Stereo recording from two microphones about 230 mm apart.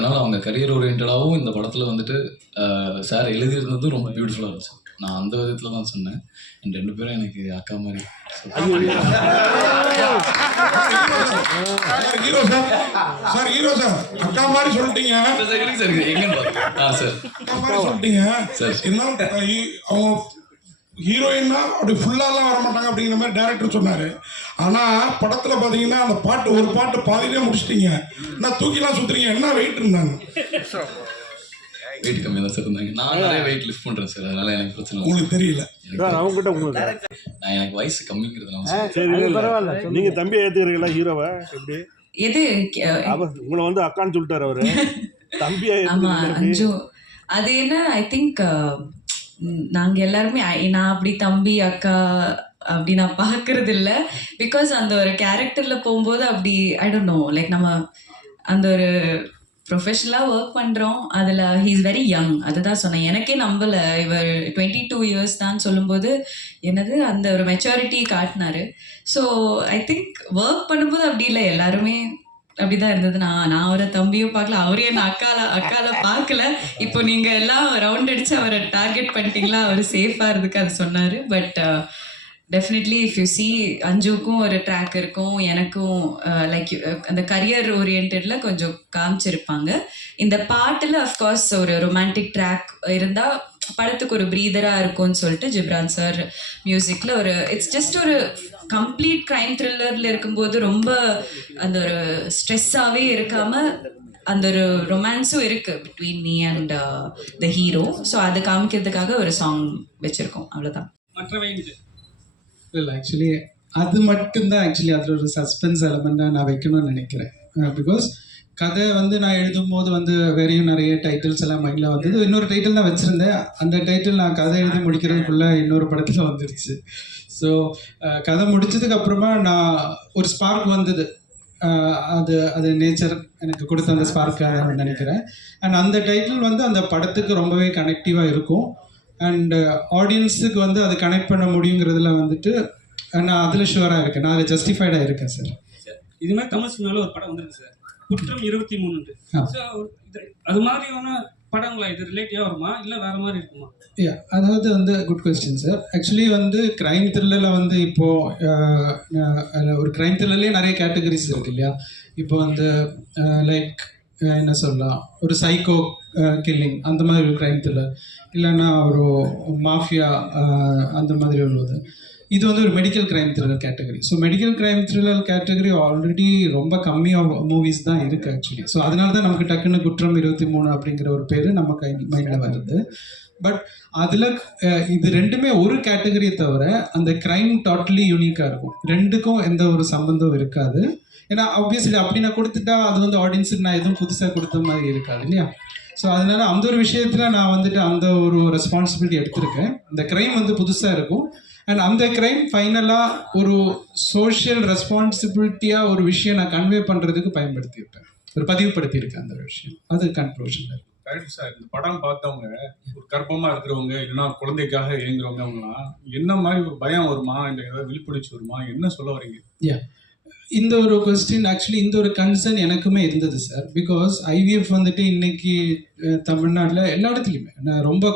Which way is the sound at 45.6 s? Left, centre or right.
Right.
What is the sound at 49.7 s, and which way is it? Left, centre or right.
Speech, right.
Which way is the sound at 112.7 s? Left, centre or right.
Right.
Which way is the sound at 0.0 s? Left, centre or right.
Right.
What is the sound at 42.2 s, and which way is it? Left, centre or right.
Speech, right.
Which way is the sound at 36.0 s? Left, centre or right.
Right.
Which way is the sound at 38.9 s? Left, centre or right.
Right.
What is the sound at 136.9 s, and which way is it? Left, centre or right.
Speech, right.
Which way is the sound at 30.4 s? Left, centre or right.
Right.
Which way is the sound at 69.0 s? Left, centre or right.
Right.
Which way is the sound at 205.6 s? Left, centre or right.
Right.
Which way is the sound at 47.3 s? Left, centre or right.
Right.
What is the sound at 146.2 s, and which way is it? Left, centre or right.
Speech, right.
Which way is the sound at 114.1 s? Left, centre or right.
Right.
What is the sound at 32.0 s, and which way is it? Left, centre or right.
Speech, right.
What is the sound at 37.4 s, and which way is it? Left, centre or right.
Speech, right.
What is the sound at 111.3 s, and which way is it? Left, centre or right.
Speech, right.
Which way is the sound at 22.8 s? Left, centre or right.
Right.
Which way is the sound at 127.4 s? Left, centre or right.
Right.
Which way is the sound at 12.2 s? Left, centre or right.
Right.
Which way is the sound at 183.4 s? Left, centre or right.
Right.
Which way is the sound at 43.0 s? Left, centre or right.
Right.